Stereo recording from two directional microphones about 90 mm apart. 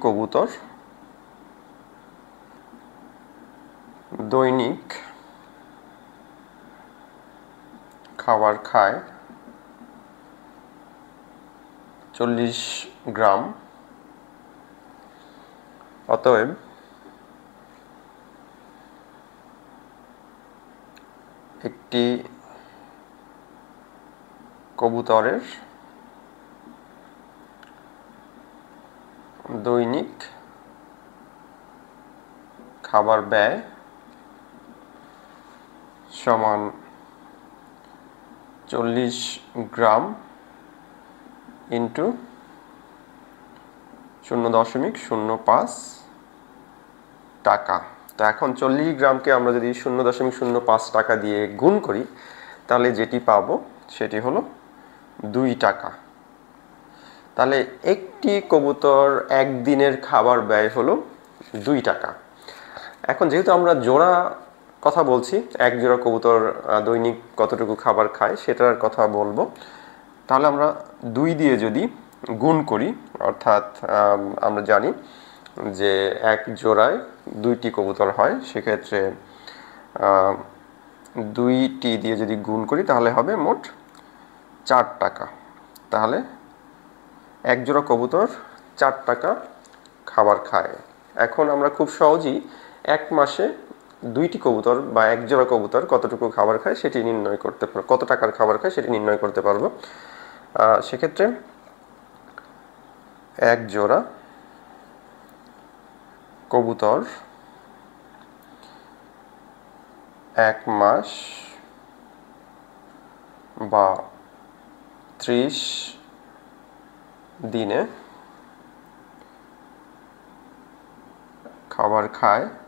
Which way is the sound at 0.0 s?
30° left (ahead or behind).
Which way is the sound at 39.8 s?
20° left (ahead or behind).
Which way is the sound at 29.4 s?
35° left (ahead or behind).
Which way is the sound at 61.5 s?
20° left (ahead or behind).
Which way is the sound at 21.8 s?
15° left (ahead or behind).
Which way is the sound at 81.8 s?
15° left (ahead or behind).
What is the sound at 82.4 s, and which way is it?
Speech, 30° left (ahead or behind).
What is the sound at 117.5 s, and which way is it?
Speech, 20° left (ahead or behind).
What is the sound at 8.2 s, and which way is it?
Speech, 25° left (ahead or behind).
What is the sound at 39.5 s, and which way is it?
Speech, 30° left (ahead or behind).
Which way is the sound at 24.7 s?
35° left (ahead or behind).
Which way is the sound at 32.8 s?
25° left (ahead or behind).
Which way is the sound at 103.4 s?
20° left (ahead or behind).